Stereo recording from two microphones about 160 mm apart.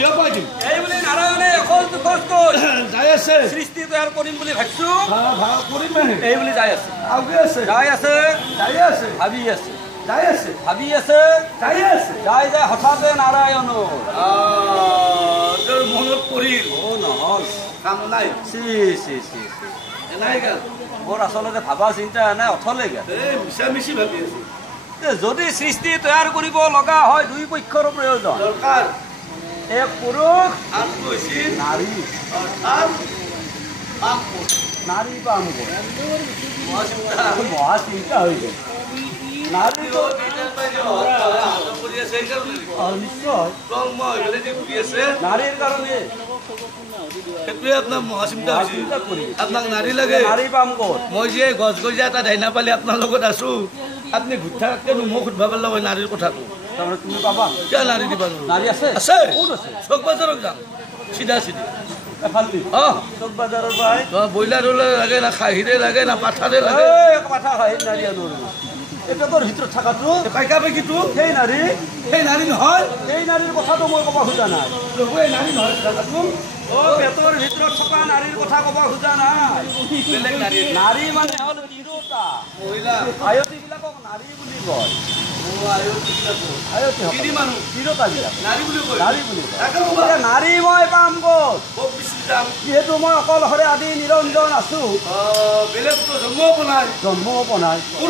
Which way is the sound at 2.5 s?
65° left (ahead or behind).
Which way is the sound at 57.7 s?
5° left (ahead or behind).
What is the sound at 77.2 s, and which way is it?
Speech, 65° left (ahead or behind).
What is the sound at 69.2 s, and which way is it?
Speech, 30° left (ahead or behind).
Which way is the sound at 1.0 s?
10° right (ahead or behind).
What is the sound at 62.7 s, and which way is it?
A man's voice, 5° right (ahead or behind).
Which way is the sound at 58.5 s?
30° left (ahead or behind).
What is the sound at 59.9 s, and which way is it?
A man's voice, 10° right (ahead or behind).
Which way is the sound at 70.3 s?
15° right (ahead or behind).